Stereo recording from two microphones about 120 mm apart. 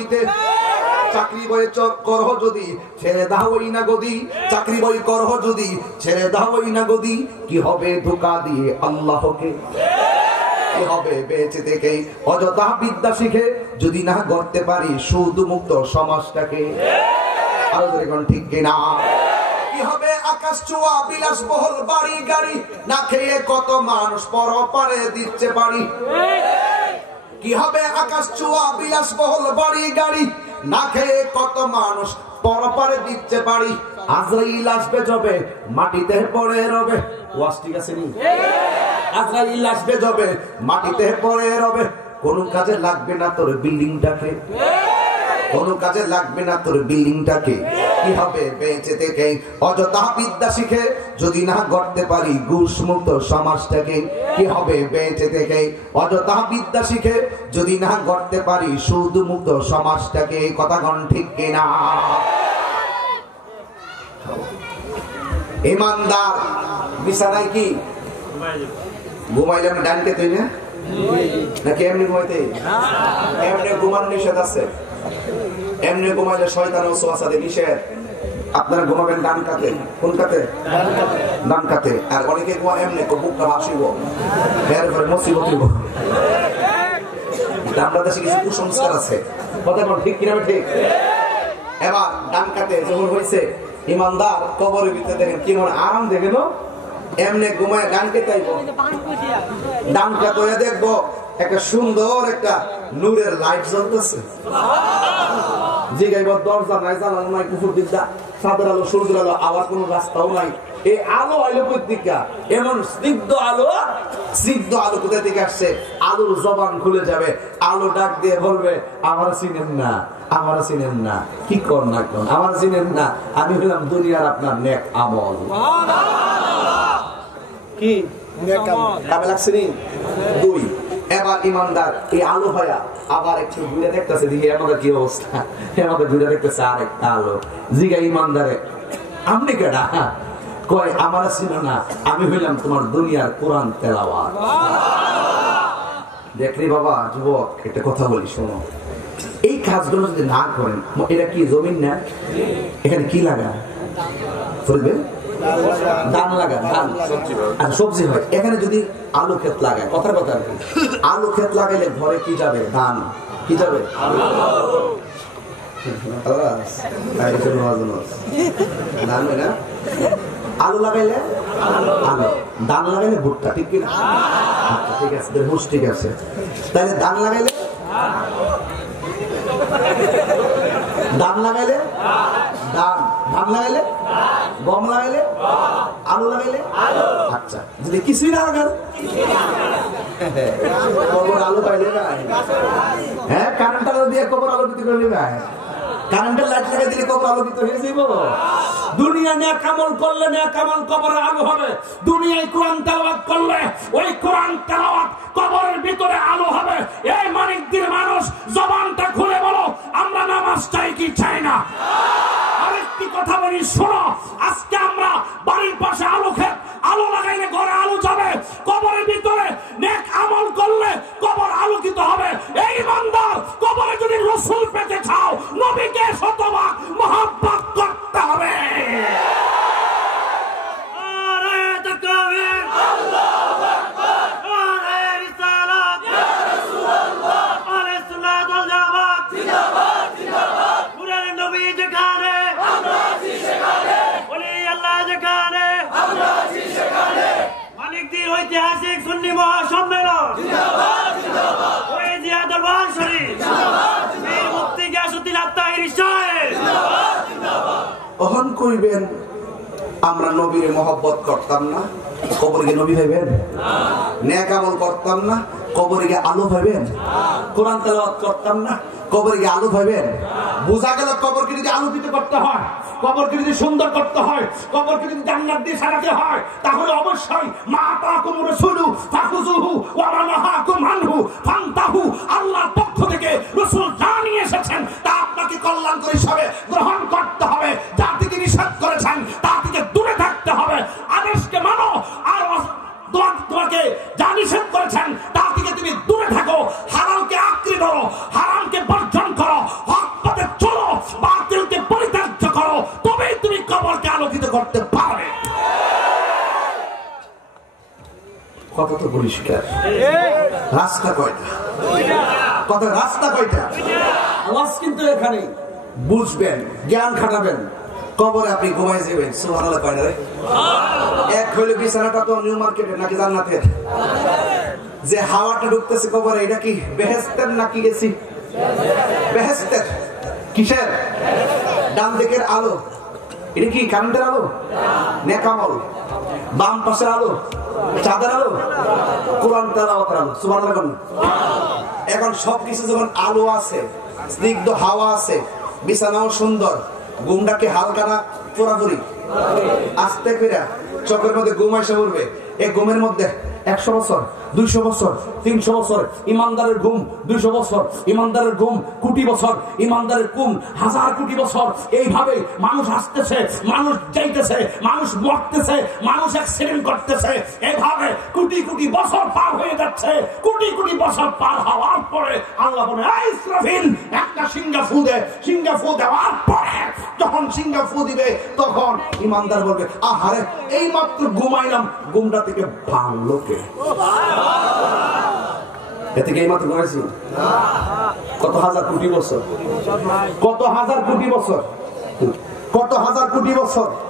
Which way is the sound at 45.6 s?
15° right (ahead or behind).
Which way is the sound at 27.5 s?
15° right (ahead or behind).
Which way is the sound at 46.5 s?
20° right (ahead or behind).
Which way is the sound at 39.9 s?
15° right (ahead or behind).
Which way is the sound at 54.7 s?
15° right (ahead or behind).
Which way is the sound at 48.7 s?
20° right (ahead or behind).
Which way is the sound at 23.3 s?
15° right (ahead or behind).